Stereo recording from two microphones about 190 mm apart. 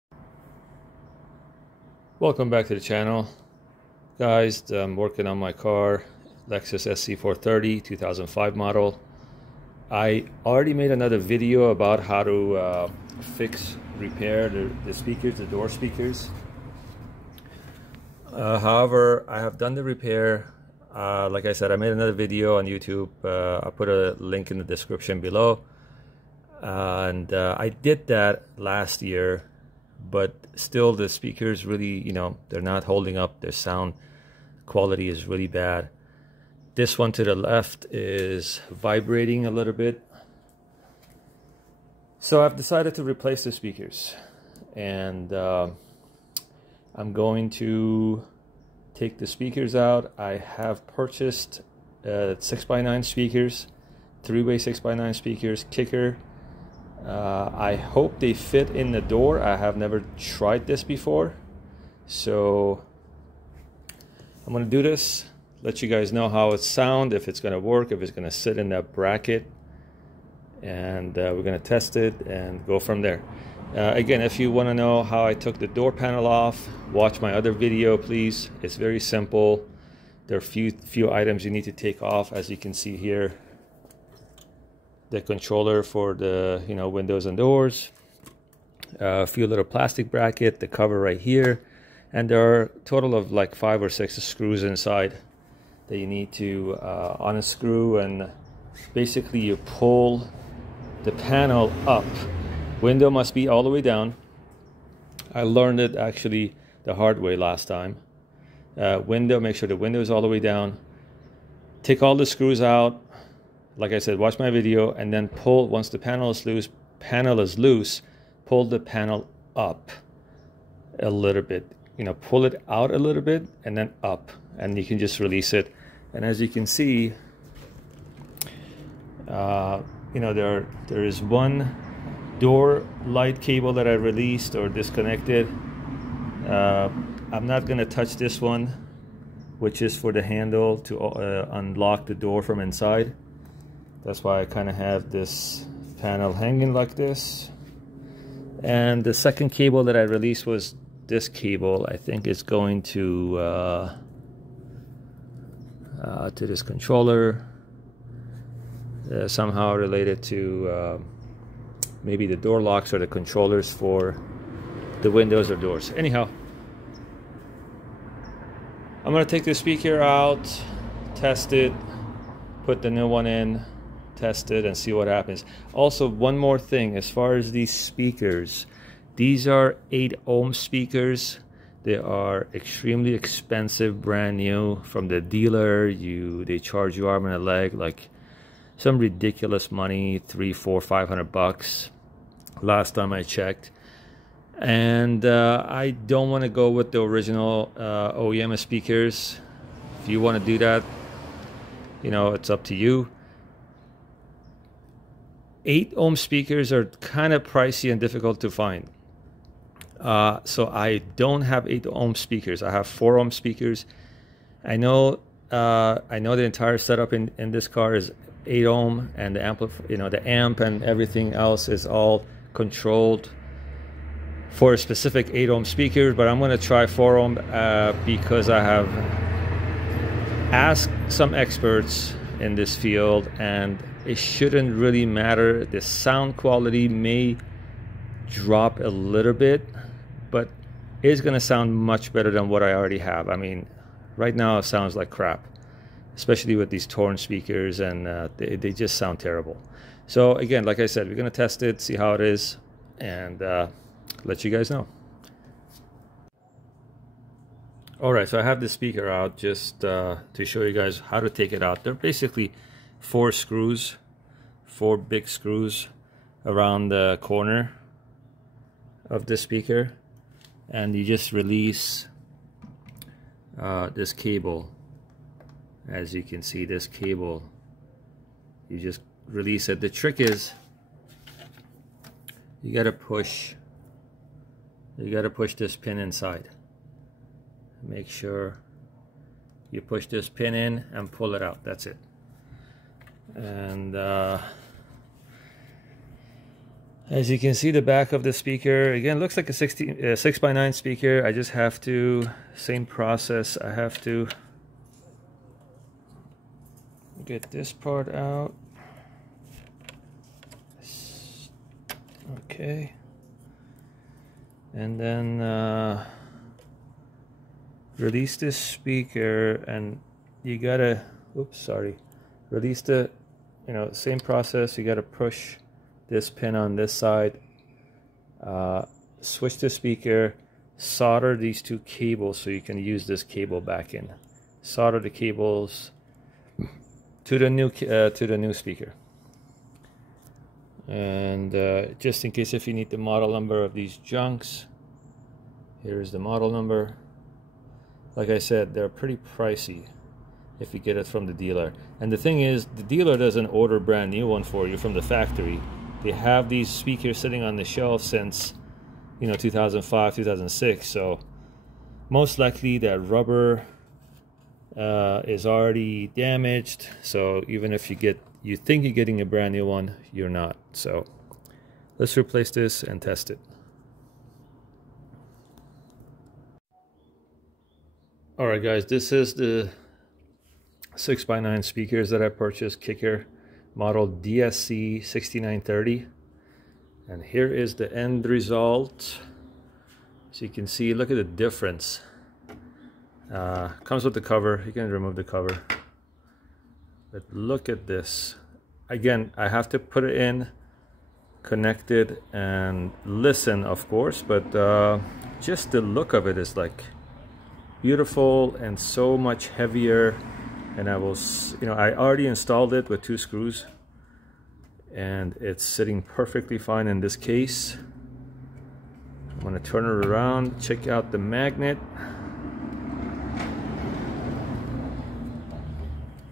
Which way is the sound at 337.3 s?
5° right (ahead or behind).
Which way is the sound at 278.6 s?
15° right (ahead or behind).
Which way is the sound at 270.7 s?
35° right (ahead or behind).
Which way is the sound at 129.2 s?
Centre (ahead or behind).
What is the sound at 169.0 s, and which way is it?
Speech, 5° right (ahead or behind).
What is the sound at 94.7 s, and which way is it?
Speech, centre (ahead or behind).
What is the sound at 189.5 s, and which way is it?
Speech, 10° left (ahead or behind).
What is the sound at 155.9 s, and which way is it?
Speech, 20° left (ahead or behind).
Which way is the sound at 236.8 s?
5° left (ahead or behind).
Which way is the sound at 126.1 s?
20° left (ahead or behind).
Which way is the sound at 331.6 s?
5° right (ahead or behind).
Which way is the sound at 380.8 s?
5° right (ahead or behind).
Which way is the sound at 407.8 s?
20° left (ahead or behind).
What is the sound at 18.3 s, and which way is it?
Speech, 15° right (ahead or behind).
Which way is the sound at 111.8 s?
Centre (ahead or behind).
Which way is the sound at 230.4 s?
5° left (ahead or behind).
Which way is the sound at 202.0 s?
Centre (ahead or behind).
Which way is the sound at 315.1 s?
5° left (ahead or behind).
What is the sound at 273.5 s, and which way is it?
Speech, 20° right (ahead or behind).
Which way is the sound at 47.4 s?
10° right (ahead or behind).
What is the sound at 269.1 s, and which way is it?
Speech, 20° right (ahead or behind).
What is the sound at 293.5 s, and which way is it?
Speech, 30° right (ahead or behind).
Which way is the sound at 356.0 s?
30° right (ahead or behind).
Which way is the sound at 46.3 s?
5° right (ahead or behind).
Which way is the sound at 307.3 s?
5° right (ahead or behind).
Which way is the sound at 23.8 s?
10° right (ahead or behind).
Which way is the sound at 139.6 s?
15° left (ahead or behind).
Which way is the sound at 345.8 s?
30° right (ahead or behind).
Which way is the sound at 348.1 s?
30° right (ahead or behind).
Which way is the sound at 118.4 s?
Centre (ahead or behind).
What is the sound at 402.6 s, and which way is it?
Speech, 10° left (ahead or behind).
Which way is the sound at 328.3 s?
10° right (ahead or behind).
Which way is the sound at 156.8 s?
Centre (ahead or behind).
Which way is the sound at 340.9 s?
45° right (ahead or behind).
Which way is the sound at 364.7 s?
40° right (ahead or behind).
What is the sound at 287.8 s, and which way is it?
Speech, 15° right (ahead or behind).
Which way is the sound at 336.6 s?
5° right (ahead or behind).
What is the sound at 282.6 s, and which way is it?
Speech, 20° right (ahead or behind).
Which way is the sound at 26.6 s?
10° right (ahead or behind).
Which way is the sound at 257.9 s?
10° right (ahead or behind).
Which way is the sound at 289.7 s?
15° right (ahead or behind).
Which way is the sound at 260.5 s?
30° right (ahead or behind).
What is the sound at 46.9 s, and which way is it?
Speech, 10° right (ahead or behind).